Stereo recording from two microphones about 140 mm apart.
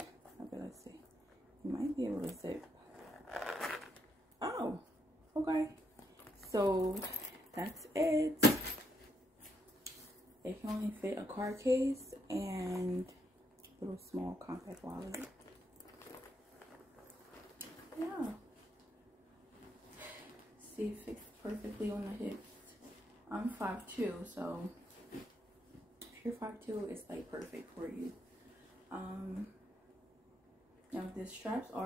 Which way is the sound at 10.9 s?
15° right (ahead or behind).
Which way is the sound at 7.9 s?
20° right (ahead or behind).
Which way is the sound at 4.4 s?
25° right (ahead or behind).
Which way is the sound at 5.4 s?
25° right (ahead or behind).